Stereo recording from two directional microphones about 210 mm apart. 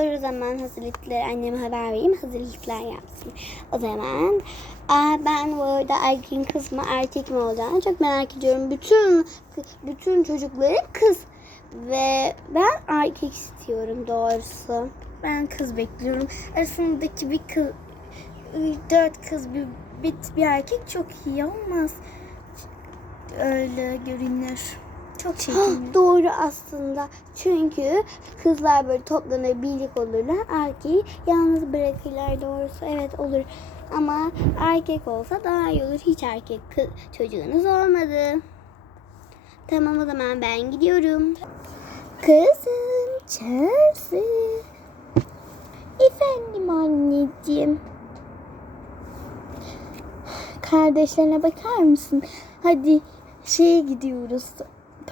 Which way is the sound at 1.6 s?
Centre (ahead or behind).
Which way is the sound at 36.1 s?
55° left (ahead or behind).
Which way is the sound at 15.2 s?
40° left (ahead or behind).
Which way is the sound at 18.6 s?
40° left (ahead or behind).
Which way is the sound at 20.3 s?
55° left (ahead or behind).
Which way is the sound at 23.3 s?
45° left (ahead or behind).